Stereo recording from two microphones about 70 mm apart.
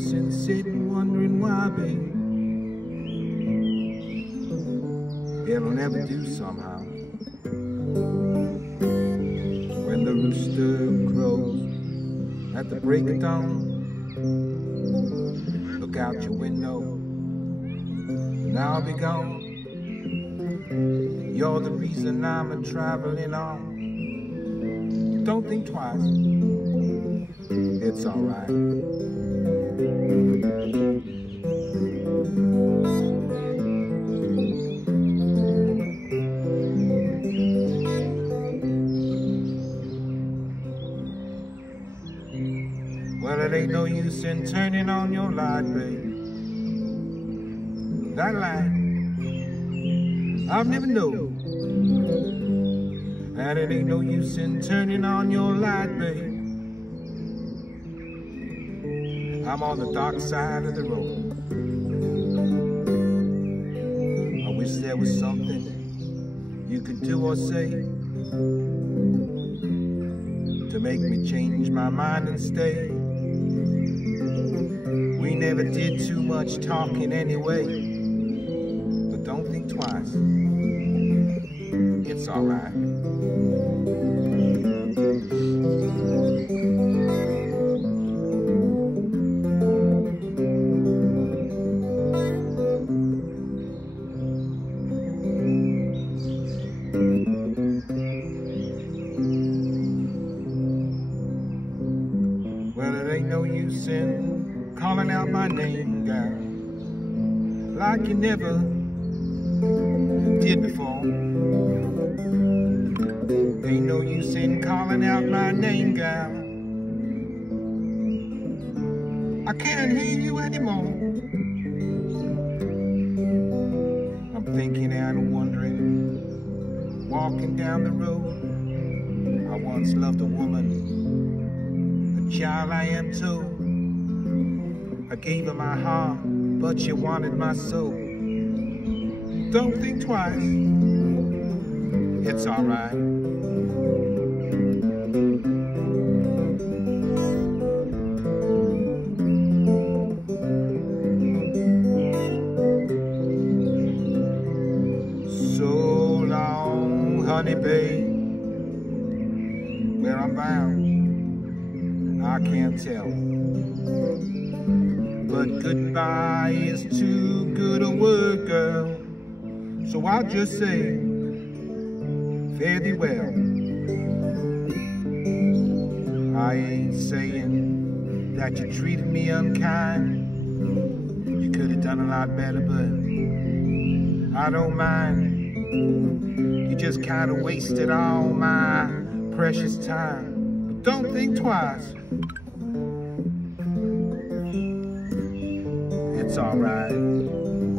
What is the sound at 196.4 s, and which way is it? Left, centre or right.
Mantra, right.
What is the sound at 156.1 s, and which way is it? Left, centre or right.
Music, right.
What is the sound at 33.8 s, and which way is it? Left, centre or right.
Music, centre.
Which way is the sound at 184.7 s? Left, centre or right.
Right.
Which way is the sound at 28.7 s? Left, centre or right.
Centre.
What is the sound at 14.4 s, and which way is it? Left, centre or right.
Music, right.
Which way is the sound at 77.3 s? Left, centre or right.
Centre.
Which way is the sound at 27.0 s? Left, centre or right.
Centre.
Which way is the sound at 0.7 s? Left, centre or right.
Right.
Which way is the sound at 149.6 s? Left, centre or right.
Right.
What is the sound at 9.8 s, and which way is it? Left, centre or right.
Music, right.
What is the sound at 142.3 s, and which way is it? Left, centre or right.
Speech, right.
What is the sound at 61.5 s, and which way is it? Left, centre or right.
Music, right.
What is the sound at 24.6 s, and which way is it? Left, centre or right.
Music, right.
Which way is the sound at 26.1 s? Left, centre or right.
Right.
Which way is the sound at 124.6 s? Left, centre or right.
Right.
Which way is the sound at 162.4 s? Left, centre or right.
Right.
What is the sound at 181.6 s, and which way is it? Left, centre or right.
Music, centre.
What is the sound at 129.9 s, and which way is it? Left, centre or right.
Music, right.